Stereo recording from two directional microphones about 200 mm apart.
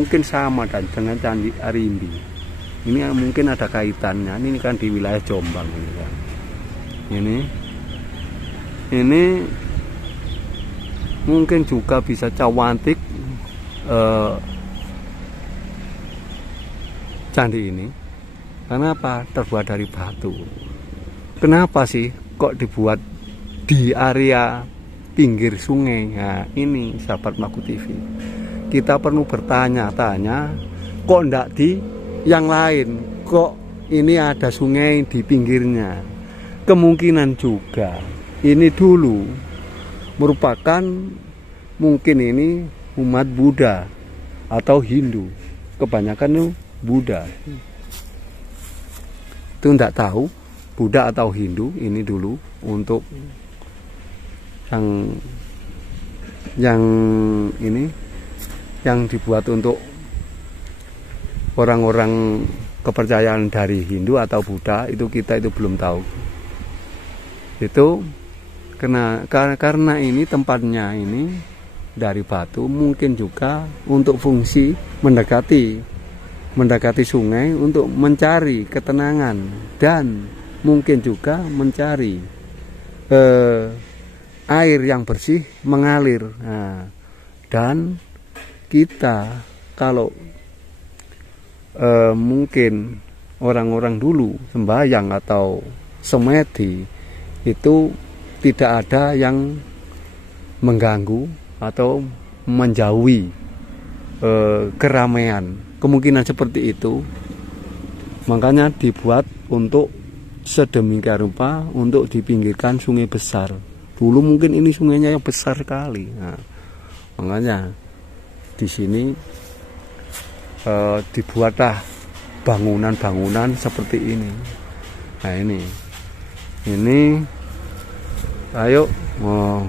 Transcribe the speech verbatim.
Mungkin sama dan dengan Candi Arimbi. Ini mungkin ada kaitannya. Ini kan di wilayah Jombang ini kan. Ini, ini mungkin juga bisa Cawantik eh, candi ini. Kenapa? Terbuat dari batu. Kenapa sih kok dibuat di area pinggir sungai? Nah, ini sahabat Maku T V. Kita perlu bertanya-tanya, kok enggak di yang lain? Kok ini ada sungai di pinggirnya? Kemungkinan juga ini dulu merupakan mungkin ini umat Buddha atau Hindu. Kebanyakan itu Buddha. Itu enggak tahu Buddha atau Hindu ini dulu untuk yang yang ini yang dibuat untuk orang-orang kepercayaan dari Hindu atau Buddha, itu kita itu belum tahu. Itu karena karena ini tempatnya ini dari batu, mungkin juga untuk fungsi mendekati mendekati sungai untuk mencari ketenangan dan mungkin juga mencari eh, air yang bersih mengalir. Nah, dan kita kalau e, mungkin orang-orang dulu sembahyang atau semedi itu tidak ada yang mengganggu atau menjauhi e, keramaian. Kemungkinan seperti itu, makanya dibuat untuk sedemikian rupa untuk dipinggirkan sungai besar. Dulu mungkin ini sungainya yang besar sekali. Nah, makanya di sini e, dibuatlah bangunan-bangunan seperti ini. Nah ini, ini, ayo. Oh.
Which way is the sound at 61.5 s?
15° left (ahead or behind).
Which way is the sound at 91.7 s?
10° left (ahead or behind).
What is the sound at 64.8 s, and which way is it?
Speech, 10° left (ahead or behind).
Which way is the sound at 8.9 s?
10° left (ahead or behind).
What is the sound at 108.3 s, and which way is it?
Speech, 25° left (ahead or behind).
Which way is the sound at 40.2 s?
15° left (ahead or behind).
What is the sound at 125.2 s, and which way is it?
Speech, 15° left (ahead or behind).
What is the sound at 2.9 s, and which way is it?
Speech, 10° left (ahead or behind).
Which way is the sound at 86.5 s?
10° left (ahead or behind).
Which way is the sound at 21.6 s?
10° left (ahead or behind).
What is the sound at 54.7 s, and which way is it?
Speech, 25° left (ahead or behind).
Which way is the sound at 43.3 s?
10° left (ahead or behind).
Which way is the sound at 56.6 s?
10° left (ahead or behind).